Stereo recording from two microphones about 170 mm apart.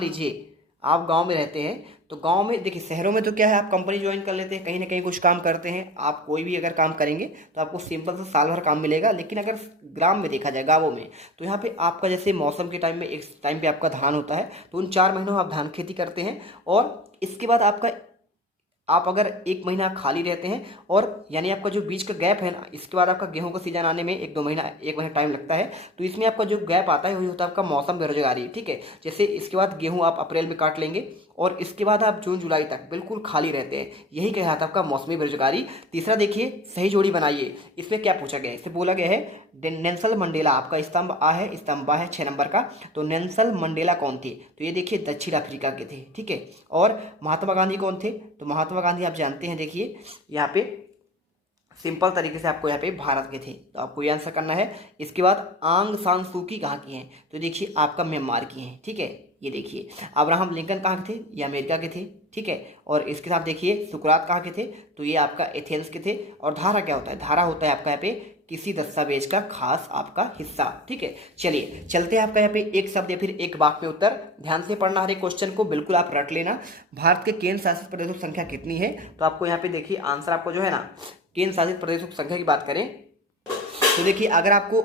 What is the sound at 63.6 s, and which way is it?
Speech, 40° right (ahead or behind).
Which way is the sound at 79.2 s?
20° right (ahead or behind).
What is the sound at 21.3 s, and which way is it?
Speech, 35° right (ahead or behind).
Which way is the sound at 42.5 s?
40° right (ahead or behind).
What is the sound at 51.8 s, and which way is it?
Speech, 20° right (ahead or behind).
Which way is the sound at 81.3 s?
35° right (ahead or behind).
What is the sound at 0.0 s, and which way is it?
Speech, 30° right (ahead or behind).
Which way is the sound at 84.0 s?
50° right (ahead or behind).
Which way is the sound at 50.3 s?
20° right (ahead or behind).